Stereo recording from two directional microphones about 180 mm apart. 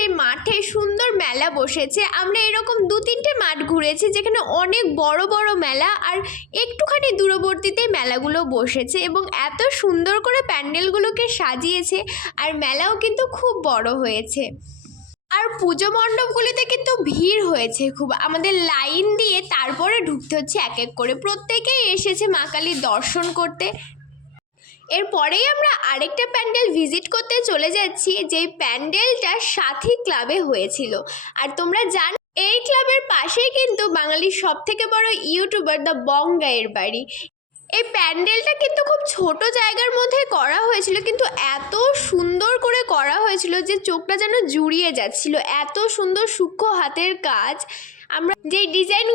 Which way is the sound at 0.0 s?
50° left (ahead or behind).